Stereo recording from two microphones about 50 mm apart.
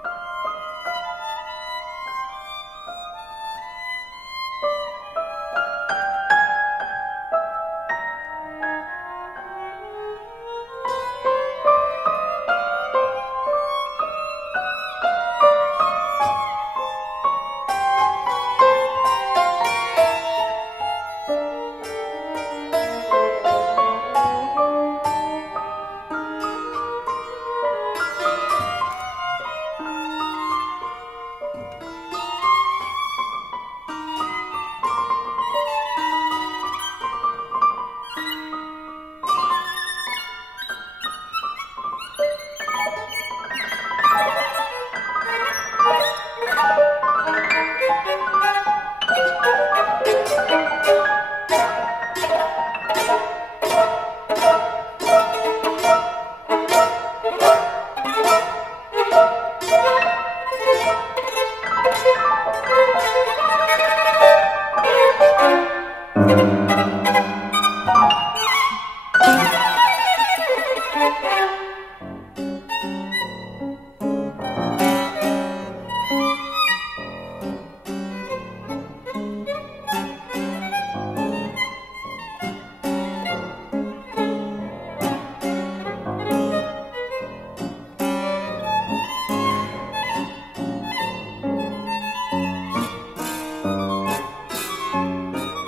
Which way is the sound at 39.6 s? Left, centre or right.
Left.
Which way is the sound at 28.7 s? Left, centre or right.
Left.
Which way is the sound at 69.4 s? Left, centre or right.
Left.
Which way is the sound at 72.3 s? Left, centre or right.
Centre.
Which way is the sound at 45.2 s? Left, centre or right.
Left.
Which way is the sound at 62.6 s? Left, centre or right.
Left.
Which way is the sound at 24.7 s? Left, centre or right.
Centre.